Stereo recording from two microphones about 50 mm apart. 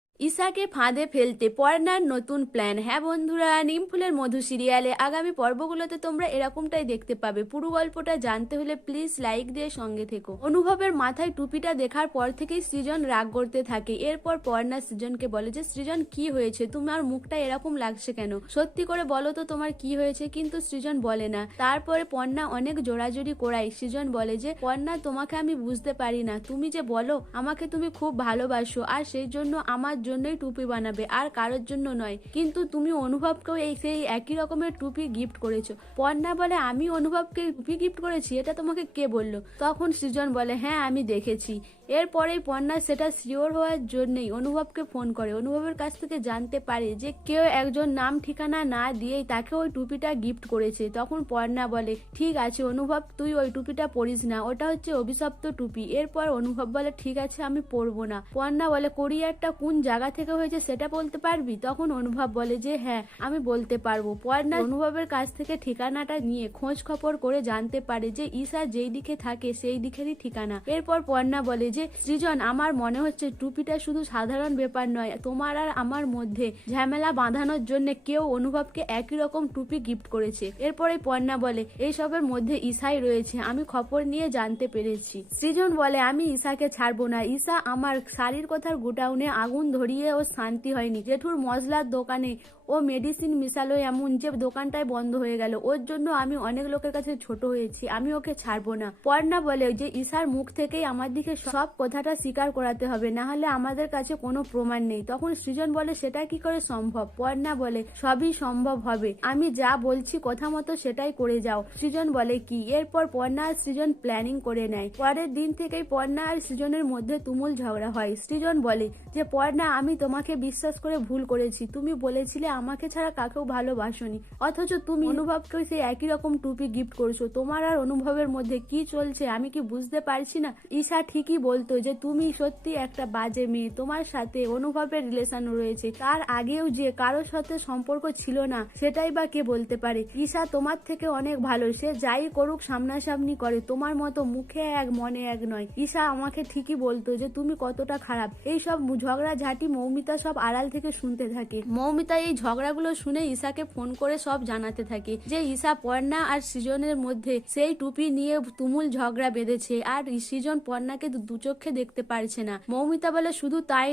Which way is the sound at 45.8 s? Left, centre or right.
Left.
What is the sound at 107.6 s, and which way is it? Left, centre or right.
A woman's voice, left.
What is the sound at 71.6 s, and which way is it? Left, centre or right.
Speech, left.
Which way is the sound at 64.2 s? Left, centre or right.
Left.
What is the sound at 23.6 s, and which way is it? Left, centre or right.
A woman's voice, centre.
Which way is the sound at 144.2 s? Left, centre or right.
Left.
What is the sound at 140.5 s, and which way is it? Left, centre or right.
A woman's voice, left.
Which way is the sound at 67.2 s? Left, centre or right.
Left.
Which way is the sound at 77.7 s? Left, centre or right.
Centre.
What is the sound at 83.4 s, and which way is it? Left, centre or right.
A woman's voice, centre.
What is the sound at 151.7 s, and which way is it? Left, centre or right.
A woman's voice, centre.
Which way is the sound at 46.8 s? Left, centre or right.
Left.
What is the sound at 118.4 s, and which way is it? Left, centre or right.
A woman's voice, left.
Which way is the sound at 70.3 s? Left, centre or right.
Left.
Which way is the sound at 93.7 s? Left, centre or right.
Left.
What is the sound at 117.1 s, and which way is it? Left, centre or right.
A woman's voice, left.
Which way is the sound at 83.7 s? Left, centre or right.
Left.